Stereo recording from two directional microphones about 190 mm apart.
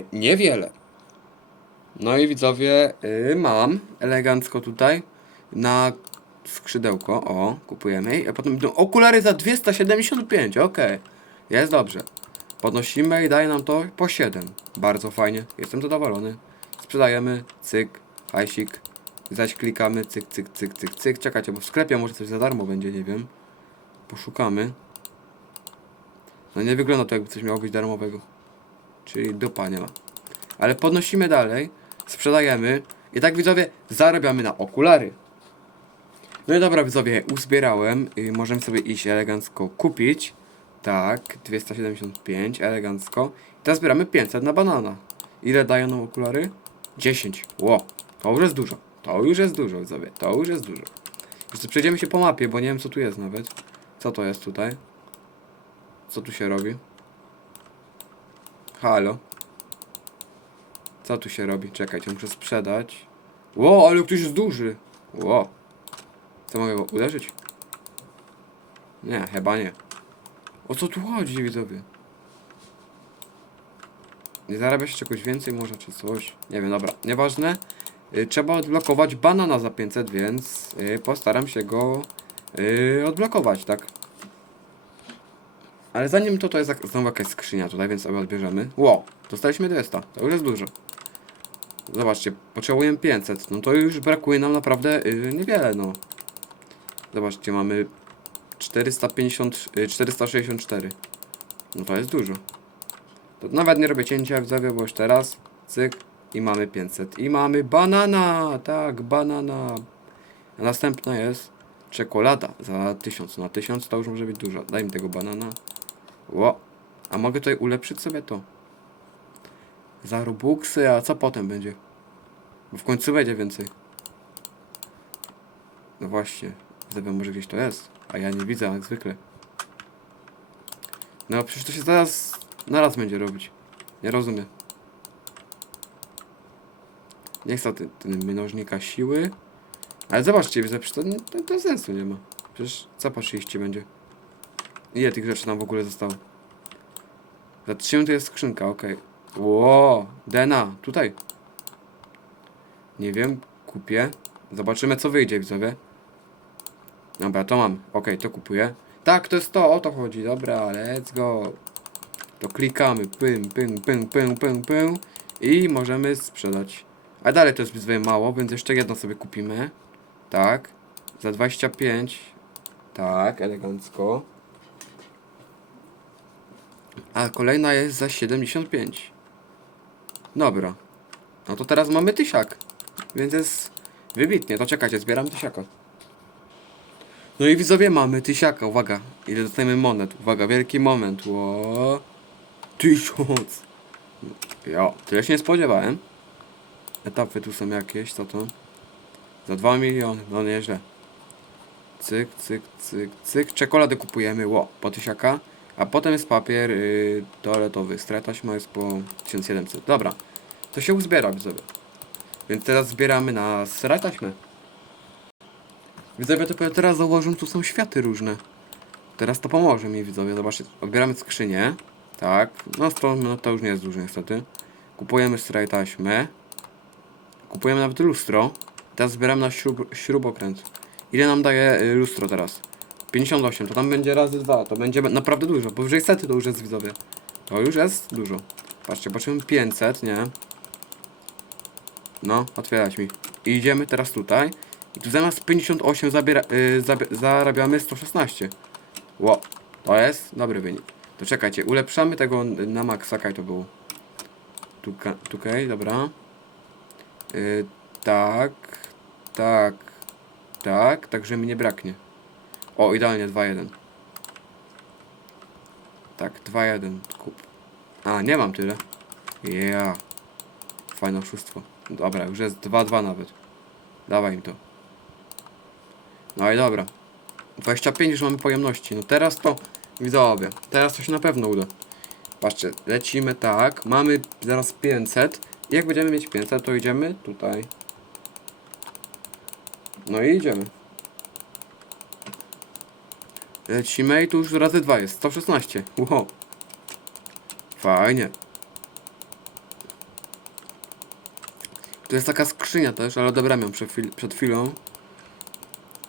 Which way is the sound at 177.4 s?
50° right (ahead or behind).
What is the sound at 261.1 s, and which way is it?
Speech, 50° right (ahead or behind).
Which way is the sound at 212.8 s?
50° right (ahead or behind).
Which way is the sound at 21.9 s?
50° right (ahead or behind).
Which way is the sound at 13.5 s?
50° right (ahead or behind).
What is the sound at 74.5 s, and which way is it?
Speech, 50° right (ahead or behind).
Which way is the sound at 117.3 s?
50° right (ahead or behind).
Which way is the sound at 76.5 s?
50° right (ahead or behind).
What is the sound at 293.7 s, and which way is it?
Speech, 50° right (ahead or behind).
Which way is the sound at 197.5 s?
55° right (ahead or behind).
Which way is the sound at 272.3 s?
50° right (ahead or behind).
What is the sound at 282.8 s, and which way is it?
Speech, 45° right (ahead or behind).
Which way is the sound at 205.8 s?
50° right (ahead or behind).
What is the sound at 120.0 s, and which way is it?
Speech, 50° right (ahead or behind).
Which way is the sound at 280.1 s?
40° right (ahead or behind).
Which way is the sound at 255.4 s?
55° right (ahead or behind).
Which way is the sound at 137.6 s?
50° right (ahead or behind).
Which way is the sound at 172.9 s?
60° right (ahead or behind).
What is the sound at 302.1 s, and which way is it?
Speech, 50° right (ahead or behind).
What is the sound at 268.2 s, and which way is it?
Speech, 50° right (ahead or behind).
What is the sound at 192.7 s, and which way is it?
Speech, 55° right (ahead or behind).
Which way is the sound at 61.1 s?
50° right (ahead or behind).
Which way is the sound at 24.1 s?
55° right (ahead or behind).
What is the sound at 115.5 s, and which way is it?
Typing, 60° left (ahead or behind).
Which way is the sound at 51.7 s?
50° right (ahead or behind).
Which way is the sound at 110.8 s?
50° right (ahead or behind).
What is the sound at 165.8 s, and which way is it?
Speech, 45° right (ahead or behind).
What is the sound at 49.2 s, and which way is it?
Speech, 50° right (ahead or behind).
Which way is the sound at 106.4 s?
50° right (ahead or behind).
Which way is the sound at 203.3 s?
50° right (ahead or behind).